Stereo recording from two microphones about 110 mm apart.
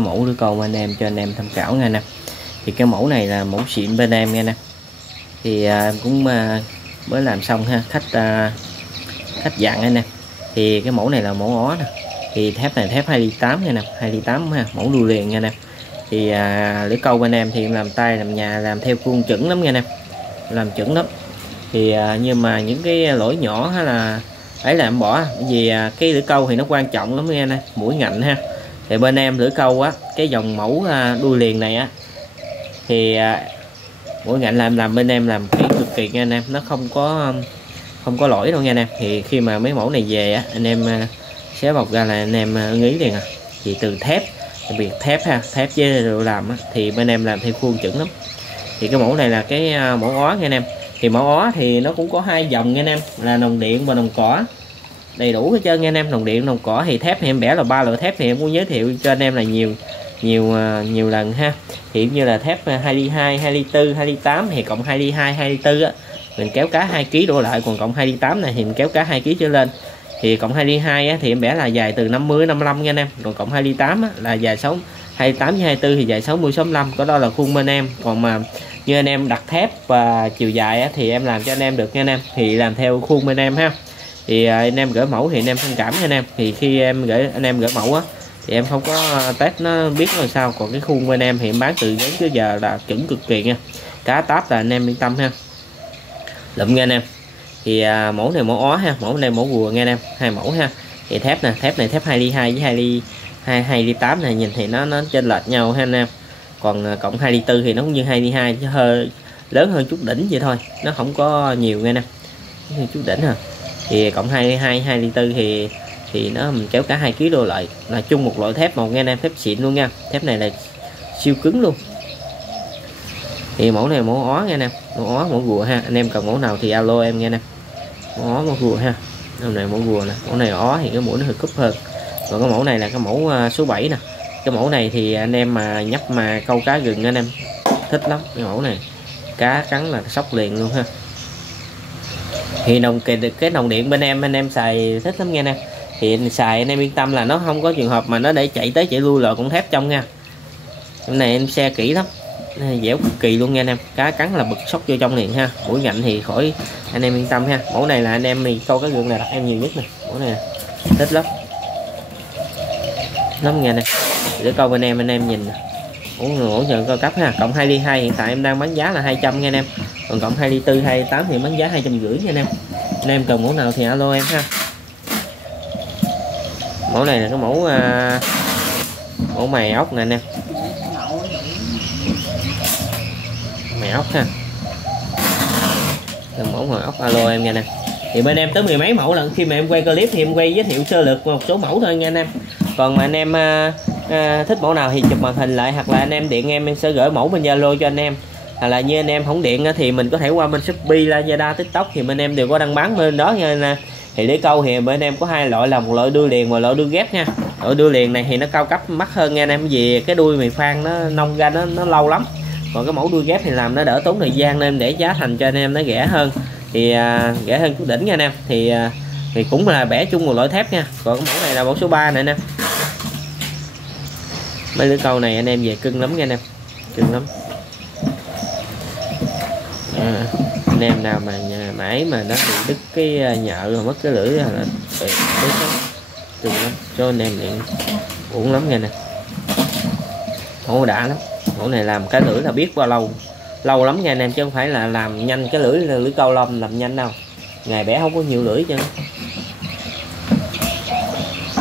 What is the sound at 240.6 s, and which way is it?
Speech, 10° right (ahead or behind).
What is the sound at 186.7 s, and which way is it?
Speech, 15° right (ahead or behind).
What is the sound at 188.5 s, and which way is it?
Speech, 90° left.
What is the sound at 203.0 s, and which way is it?
Speech, 15° right (ahead or behind).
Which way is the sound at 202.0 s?
Centre (ahead or behind).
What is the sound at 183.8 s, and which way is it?
Speech, 10° right (ahead or behind).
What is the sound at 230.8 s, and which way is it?
Speech, 15° right (ahead or behind).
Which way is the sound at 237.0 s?
10° right (ahead or behind).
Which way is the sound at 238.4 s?
5° right (ahead or behind).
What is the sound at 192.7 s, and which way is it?
Speech, 10° right (ahead or behind).